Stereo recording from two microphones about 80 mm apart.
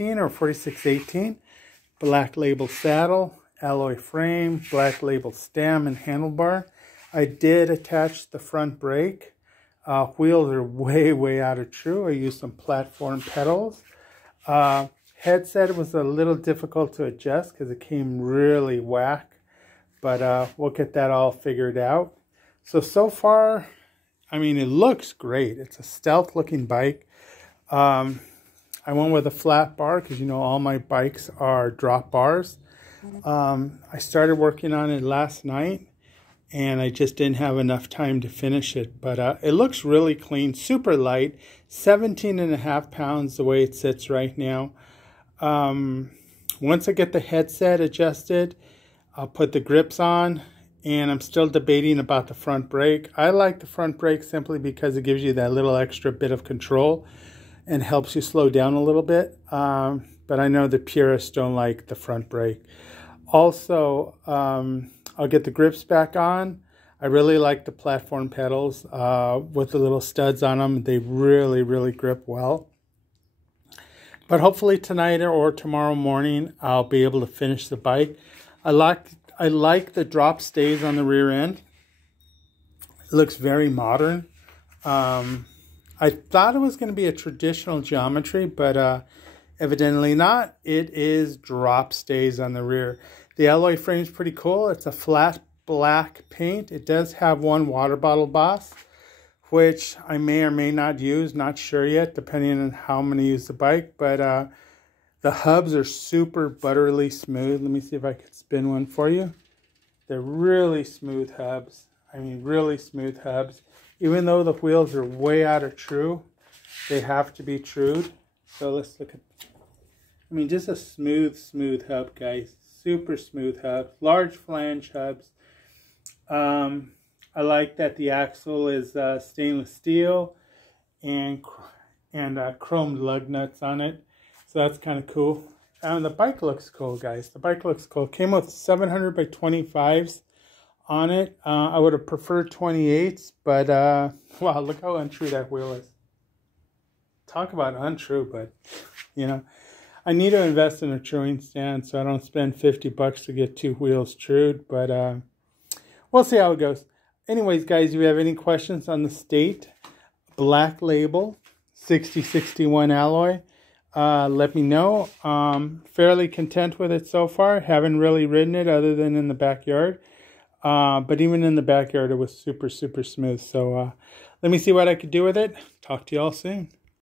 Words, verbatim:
or forty-six eighteen. Black label saddle, alloy frame, black label stem and handlebar. I did attach the front brake. Uh, wheels are way, way out of true. I used some platform pedals. Uh, headset was a little difficult to adjust because it came really whack. But uh, we'll get that all figured out. So, so far, I mean, it looks great. It's a stealth looking bike. Um, I went with a flat bar because, you know, all my bikes are drop bars. Um, I started working on it last night, and I just didn't have enough time to finish it. But uh, it looks really clean, super light, seventeen and a half pounds the way it sits right now. Um, once I get the headset adjusted, I'll put the grips on, and I'm still debating about the front brake. I like the front brake simply because it gives you that little extra bit of control and helps you slow down a little bit. Um, but I know the purists don't like the front brake. Also, um, I'll get the grips back on. I really like the platform pedals uh, with the little studs on them. They really, really grip well. But hopefully tonight or tomorrow morning, I'll be able to finish the bike. I like, I like the drop stays on the rear end. It looks very modern. Um, I thought it was going to be a traditional geometry, but uh, evidently not. It is drop stays on the rear. The alloy frame is pretty cool. It's a flat black paint. It does have one water bottle boss, which I may or may not use. Not sure yet, depending on how I'm going to use the bike. But uh, the hubs are super butterly smooth. Let me see if I can spin one for you. They're really smooth hubs. I mean, really smooth hubs. Even though the wheels are way out of true, they have to be trued. So let's look at, I mean, just a smooth, smooth hub, guys. Super smooth hubs, large flange hubs. Um, I like that the axle is uh, stainless steel and and uh, chromed lug nuts on it. So that's kind of cool. And the bike looks cool, guys. The bike looks cool. Came with seven hundred by twenty-fives on it. Uh, I would have preferred twenty-eights, but uh, wow, look how untrue that wheel is. Talk about untrue, but you know, I need to invest in a truing stand so I don't spend fifty bucks to get two wheels trued, but uh, we'll see how it goes. Anyways, guys, if you have any questions on the State Black Label sixty sixty-one alloy, uh, let me know. Um, fairly content with it so far. Haven't really ridden it other than in the backyard. Uh, but even in the backyard, it was super, super smooth. So uh, let me see what I could do with it. Talk to you all soon.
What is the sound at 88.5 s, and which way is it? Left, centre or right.
Speech, left.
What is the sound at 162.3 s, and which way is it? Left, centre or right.
Speech, centre.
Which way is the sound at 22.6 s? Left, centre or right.
Centre.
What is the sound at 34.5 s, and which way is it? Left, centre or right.
Speech, centre.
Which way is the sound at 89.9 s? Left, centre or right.
Left.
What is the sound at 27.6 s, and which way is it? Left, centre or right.
Speech, left.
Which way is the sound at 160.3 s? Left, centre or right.
Left.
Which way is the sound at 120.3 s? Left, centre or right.
Right.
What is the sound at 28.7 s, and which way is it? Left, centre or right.
Speech, left.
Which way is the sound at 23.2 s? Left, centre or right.
Centre.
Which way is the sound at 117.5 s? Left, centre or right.
Centre.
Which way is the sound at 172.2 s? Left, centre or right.
Centre.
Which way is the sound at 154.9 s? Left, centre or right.
Left.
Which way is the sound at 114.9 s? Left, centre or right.
Centre.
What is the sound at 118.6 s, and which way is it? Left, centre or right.
Speech, right.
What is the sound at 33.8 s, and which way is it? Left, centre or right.
Speech, left.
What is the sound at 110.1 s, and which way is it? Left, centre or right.
Speech, left.